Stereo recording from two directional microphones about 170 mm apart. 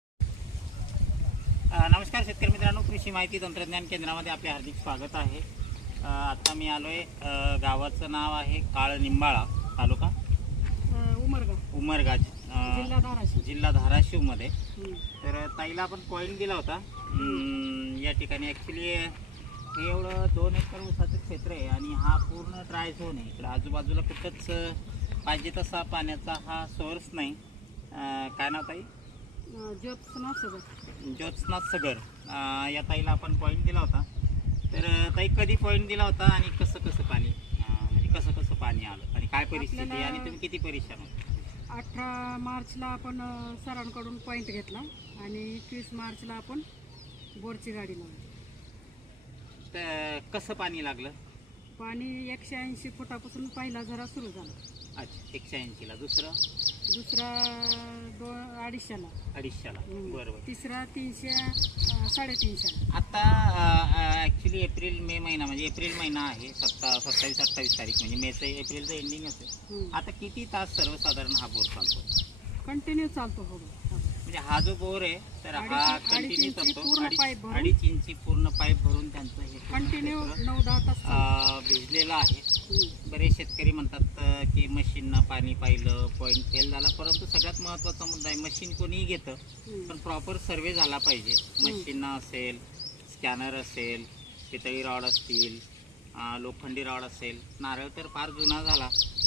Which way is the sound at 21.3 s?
5° left (ahead or behind).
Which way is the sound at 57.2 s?
10° left (ahead or behind).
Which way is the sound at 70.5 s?
Centre (ahead or behind).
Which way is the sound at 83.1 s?
Centre (ahead or behind).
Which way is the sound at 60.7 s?
10° left (ahead or behind).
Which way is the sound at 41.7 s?
5° left (ahead or behind).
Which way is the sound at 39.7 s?
5° left (ahead or behind).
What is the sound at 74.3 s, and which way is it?
Speech, centre (ahead or behind).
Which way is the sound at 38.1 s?
Centre (ahead or behind).